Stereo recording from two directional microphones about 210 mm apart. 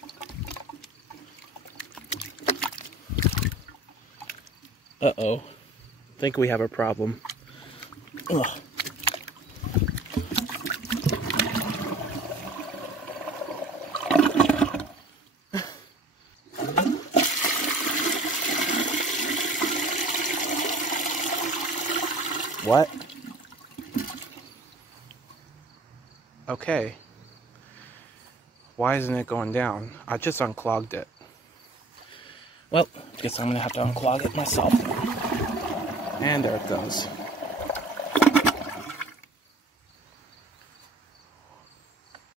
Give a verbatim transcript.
Uh-oh. I think we have a problem. Ugh. What? Okay. Why isn't it going down? I just unclogged it. Well, guess I'm gonna have to unclog it myself. And there it goes.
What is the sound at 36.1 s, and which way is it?
Speech, 20° left (ahead or behind).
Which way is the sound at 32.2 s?
25° left (ahead or behind).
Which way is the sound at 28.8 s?
10° left (ahead or behind).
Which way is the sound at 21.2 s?
35° left (ahead or behind).